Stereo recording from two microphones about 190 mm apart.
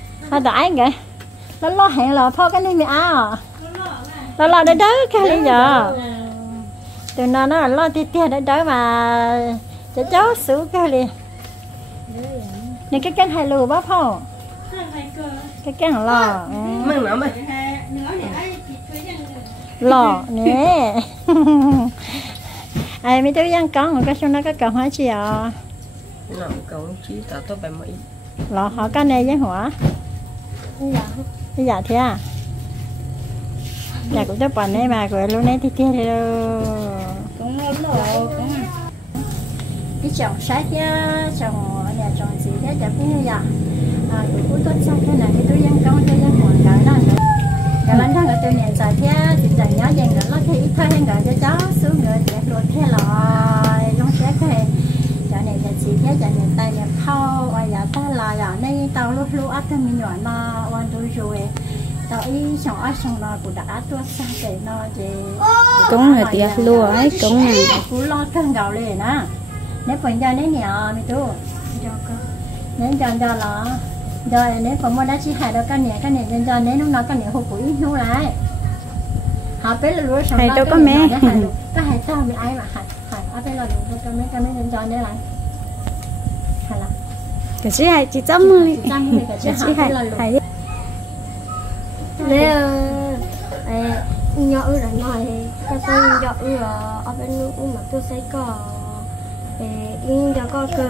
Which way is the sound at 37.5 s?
45° right (ahead or behind).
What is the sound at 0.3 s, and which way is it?
Speech, centre (ahead or behind).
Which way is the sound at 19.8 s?
Centre (ahead or behind).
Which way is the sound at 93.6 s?
10° right (ahead or behind).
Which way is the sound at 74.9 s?
15° right (ahead or behind).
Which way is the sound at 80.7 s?
15° right (ahead or behind).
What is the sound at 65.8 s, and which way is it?
Speech, 15° right (ahead or behind).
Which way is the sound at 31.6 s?
Centre (ahead or behind).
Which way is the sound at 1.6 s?
10° left (ahead or behind).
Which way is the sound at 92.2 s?
10° right (ahead or behind).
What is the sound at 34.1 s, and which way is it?
Speech, centre (ahead or behind).